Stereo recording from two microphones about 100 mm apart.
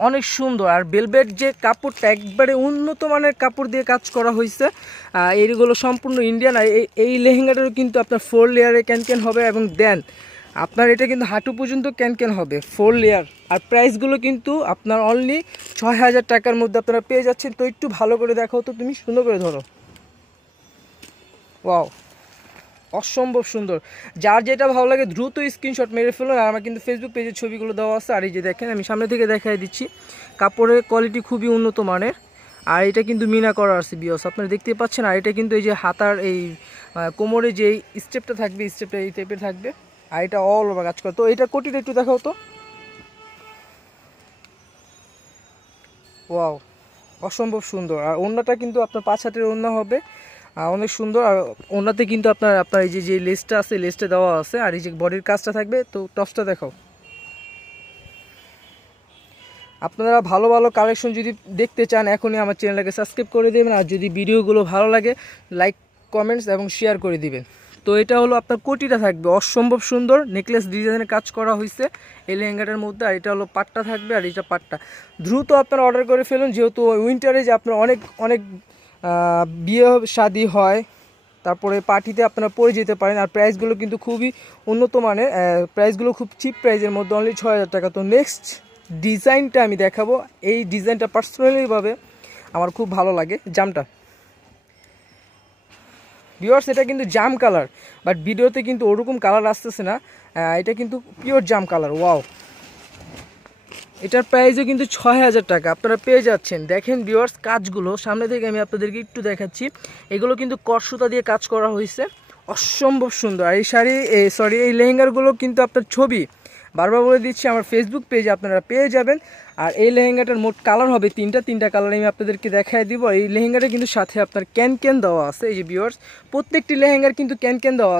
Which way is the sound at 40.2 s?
25° left (ahead or behind).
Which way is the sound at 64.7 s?
50° left (ahead or behind).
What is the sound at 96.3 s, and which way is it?
A man's voice, 15° left (ahead or behind).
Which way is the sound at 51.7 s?
50° left (ahead or behind).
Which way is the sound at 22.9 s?
10° left (ahead or behind).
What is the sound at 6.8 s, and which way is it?
Speech, 70° left (ahead or behind).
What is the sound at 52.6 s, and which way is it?
Speech, 25° left (ahead or behind).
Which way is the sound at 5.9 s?
45° left (ahead or behind).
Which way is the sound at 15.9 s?
20° left (ahead or behind).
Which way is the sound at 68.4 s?
30° left (ahead or behind).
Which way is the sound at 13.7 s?
90° left.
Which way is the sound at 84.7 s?
35° left (ahead or behind).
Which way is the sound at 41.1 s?
30° left (ahead or behind).